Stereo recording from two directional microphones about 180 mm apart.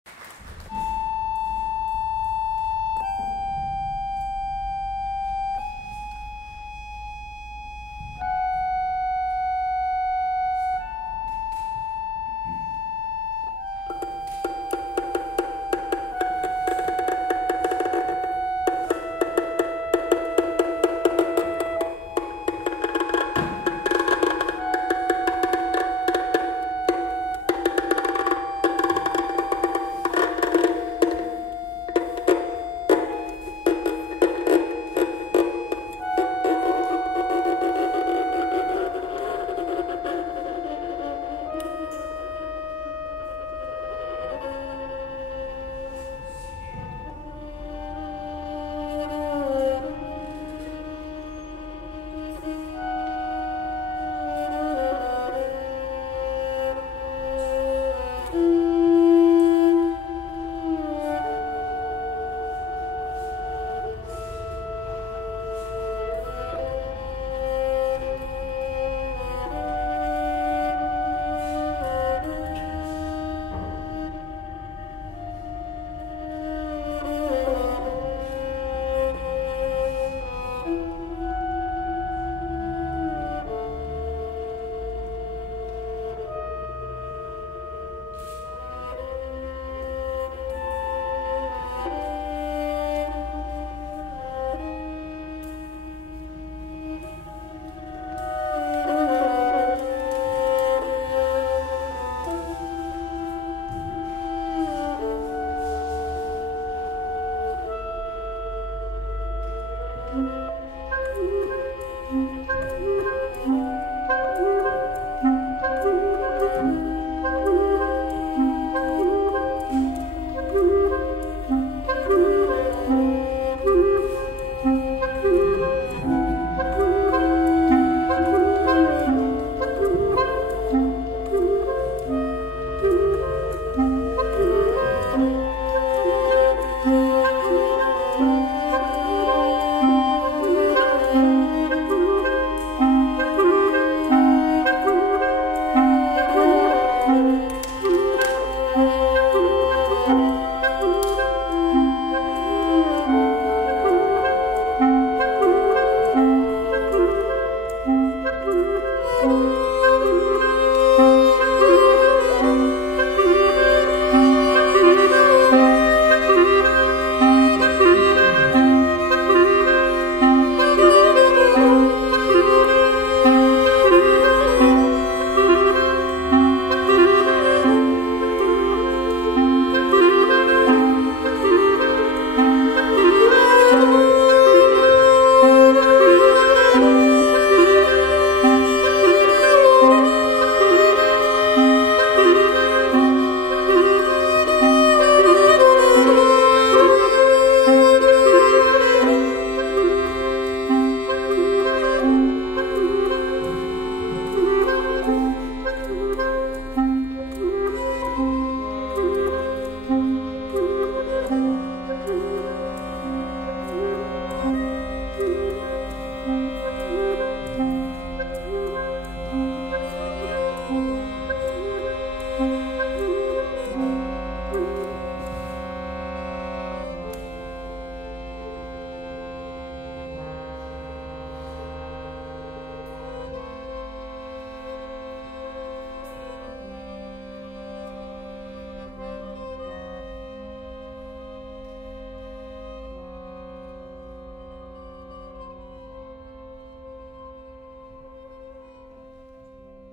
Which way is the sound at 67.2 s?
30° left (ahead or behind).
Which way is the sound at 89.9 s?
30° left (ahead or behind).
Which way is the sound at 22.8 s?
30° left (ahead or behind).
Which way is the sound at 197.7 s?
25° left (ahead or behind).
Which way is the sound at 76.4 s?
30° left (ahead or behind).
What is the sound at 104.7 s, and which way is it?
Music, 30° left (ahead or behind).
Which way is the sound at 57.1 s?
50° right (ahead or behind).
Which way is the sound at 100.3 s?
25° left (ahead or behind).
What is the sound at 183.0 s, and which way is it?
Clarinet, 15° right (ahead or behind).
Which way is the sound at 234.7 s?
10° right (ahead or behind).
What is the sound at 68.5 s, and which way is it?
Music, 30° left (ahead or behind).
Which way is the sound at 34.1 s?
25° left (ahead or behind).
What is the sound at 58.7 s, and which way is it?
Wind instrument, 30° left (ahead or behind).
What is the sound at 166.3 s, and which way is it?
Music, 15° right (ahead or behind).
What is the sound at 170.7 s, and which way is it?
Music, 30° left (ahead or behind).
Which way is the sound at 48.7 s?
30° left (ahead or behind).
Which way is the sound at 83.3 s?
30° left (ahead or behind).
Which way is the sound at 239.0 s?
30° left (ahead or behind).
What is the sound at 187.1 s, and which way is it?
Music, 30° left (ahead or behind).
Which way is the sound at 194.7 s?
30° left (ahead or behind).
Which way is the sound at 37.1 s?
25° left (ahead or behind).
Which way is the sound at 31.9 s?
30° left (ahead or behind).